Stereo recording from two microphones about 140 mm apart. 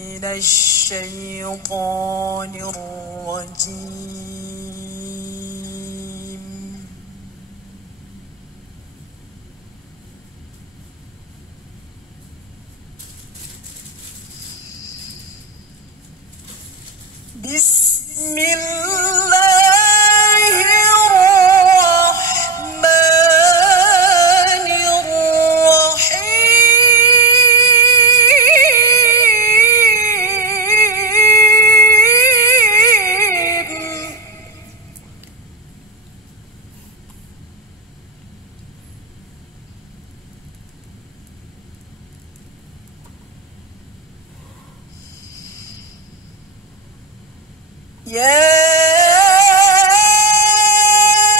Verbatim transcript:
من الشيطان الرجيم. بسم الله يا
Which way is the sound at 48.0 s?
25° left (ahead or behind).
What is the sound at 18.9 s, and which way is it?
Music, 30° left (ahead or behind).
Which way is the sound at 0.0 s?
25° left (ahead or behind).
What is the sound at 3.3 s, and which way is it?
Music, 25° left (ahead or behind).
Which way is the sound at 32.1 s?
25° left (ahead or behind).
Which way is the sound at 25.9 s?
25° left (ahead or behind).